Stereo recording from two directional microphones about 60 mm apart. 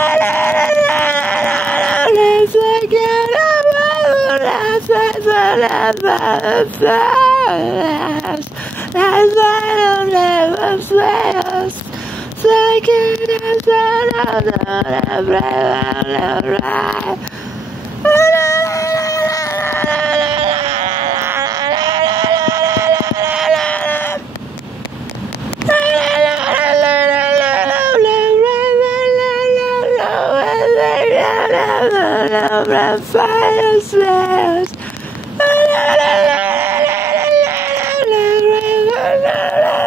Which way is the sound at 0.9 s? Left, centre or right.
Left.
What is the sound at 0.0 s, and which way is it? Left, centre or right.
Goat, left.